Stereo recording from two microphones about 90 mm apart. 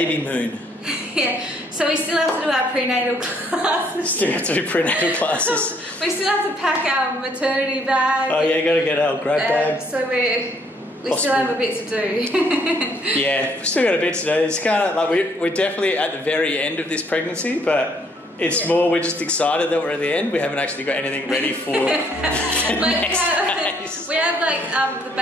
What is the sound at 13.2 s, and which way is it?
A man's voice, 15° left (ahead or behind).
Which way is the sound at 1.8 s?
10° right (ahead or behind).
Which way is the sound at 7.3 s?
15° right (ahead or behind).